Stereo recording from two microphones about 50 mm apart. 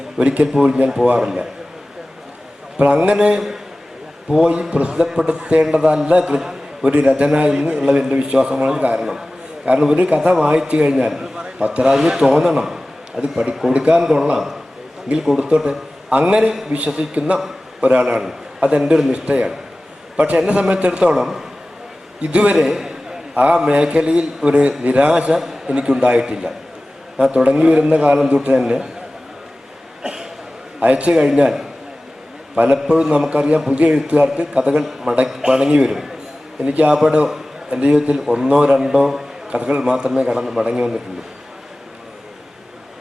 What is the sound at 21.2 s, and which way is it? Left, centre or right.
A man's voice, centre.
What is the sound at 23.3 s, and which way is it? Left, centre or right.
A man's voice, right.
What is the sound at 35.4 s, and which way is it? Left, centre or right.
A man's voice, centre.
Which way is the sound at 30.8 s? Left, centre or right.
Right.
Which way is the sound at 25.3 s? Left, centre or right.
Centre.